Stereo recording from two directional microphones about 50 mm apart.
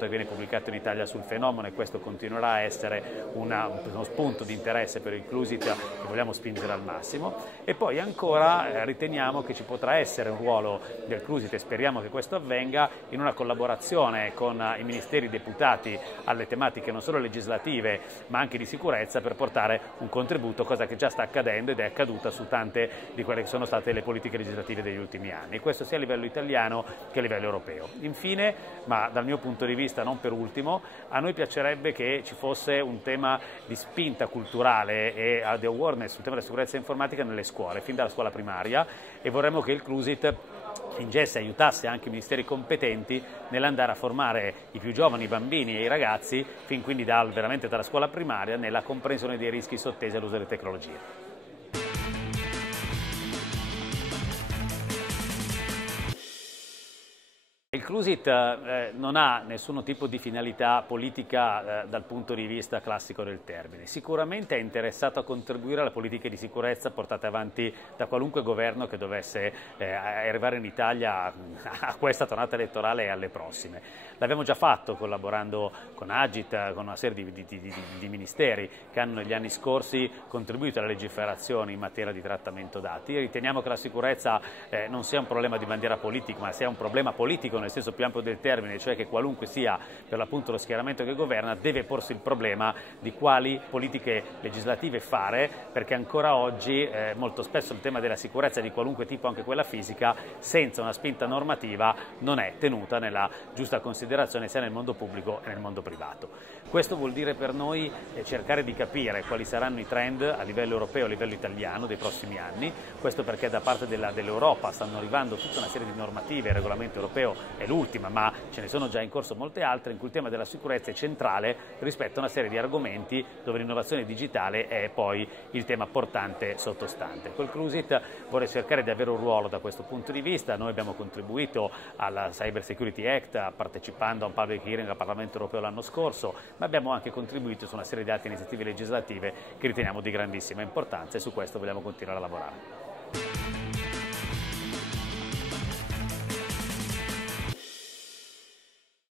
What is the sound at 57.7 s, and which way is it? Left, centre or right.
Speech, left.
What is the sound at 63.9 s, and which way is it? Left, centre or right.
Speech, left.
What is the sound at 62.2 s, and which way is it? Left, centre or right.
Speech, left.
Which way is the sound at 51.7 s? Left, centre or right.
Centre.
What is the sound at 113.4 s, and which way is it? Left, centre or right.
Speech, left.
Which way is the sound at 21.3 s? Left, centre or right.
Left.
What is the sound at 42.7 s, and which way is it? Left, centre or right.
Speech, left.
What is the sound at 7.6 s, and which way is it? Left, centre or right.
A man's voice, left.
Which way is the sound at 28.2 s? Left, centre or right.
Left.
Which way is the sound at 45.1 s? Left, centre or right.
Left.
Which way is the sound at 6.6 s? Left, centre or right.
Centre.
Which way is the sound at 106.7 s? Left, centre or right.
Left.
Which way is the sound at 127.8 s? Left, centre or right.
Left.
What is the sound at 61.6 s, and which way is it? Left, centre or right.
Speech, left.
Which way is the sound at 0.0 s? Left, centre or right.
Left.